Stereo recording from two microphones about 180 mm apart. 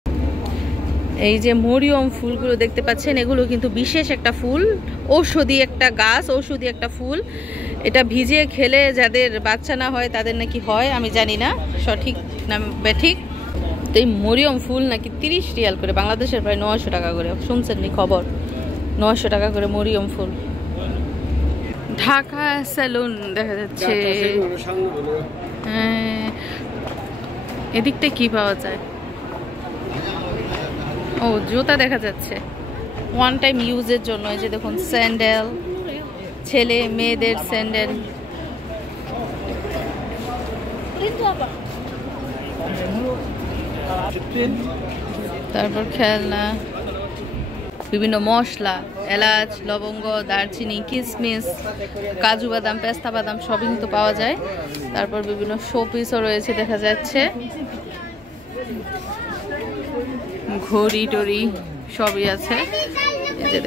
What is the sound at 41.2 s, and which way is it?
Speech, 35° left (ahead or behind).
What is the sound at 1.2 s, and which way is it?
Speech, 5° right (ahead or behind).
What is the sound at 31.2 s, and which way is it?
Speech, 5° right (ahead or behind).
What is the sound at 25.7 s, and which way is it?
Speech, 5° right (ahead or behind).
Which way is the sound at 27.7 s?
5° right (ahead or behind).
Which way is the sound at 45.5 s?
Centre (ahead or behind).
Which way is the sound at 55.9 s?
Centre (ahead or behind).